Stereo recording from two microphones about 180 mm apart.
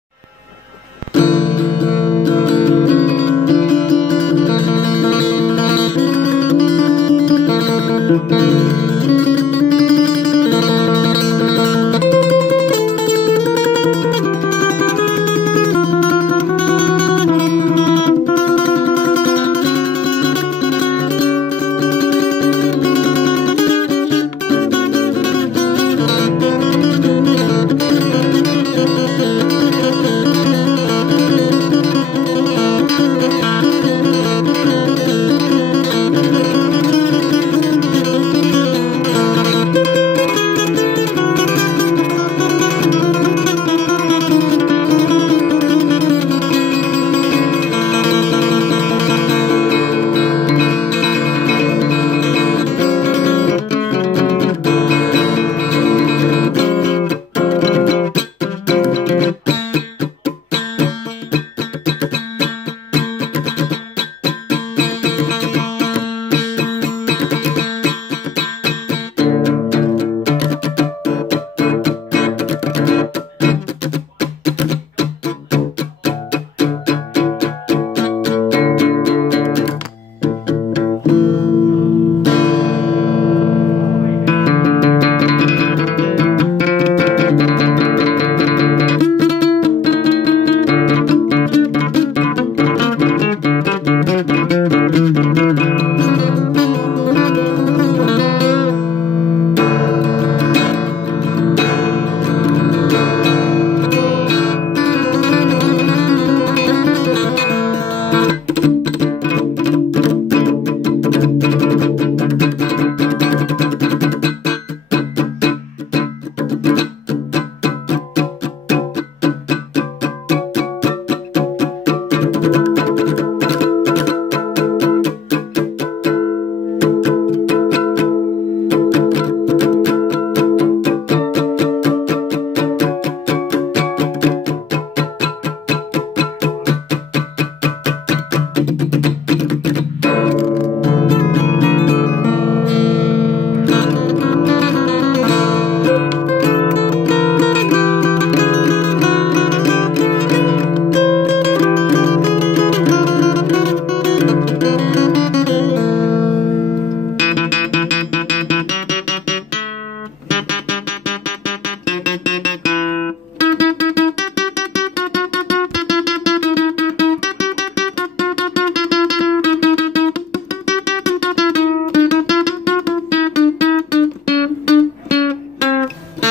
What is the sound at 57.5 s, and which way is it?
Music, 40° left (ahead or behind).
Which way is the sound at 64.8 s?
40° left (ahead or behind).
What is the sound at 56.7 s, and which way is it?
Music, 20° left (ahead or behind).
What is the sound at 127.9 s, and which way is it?
Music, 25° left (ahead or behind).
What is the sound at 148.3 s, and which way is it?
Music, 20° left (ahead or behind).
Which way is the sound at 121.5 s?
20° left (ahead or behind).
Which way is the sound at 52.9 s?
40° left (ahead or behind).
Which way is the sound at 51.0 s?
40° left (ahead or behind).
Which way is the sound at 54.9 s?
40° left (ahead or behind).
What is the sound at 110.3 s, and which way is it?
Music, 20° left (ahead or behind).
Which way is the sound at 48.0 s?
20° left (ahead or behind).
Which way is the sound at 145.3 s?
10° left (ahead or behind).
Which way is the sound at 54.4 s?
20° left (ahead or behind).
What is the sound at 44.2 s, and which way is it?
Music, 40° left (ahead or behind).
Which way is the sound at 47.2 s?
40° left (ahead or behind).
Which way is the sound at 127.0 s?
35° left (ahead or behind).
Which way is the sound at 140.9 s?
20° left (ahead or behind).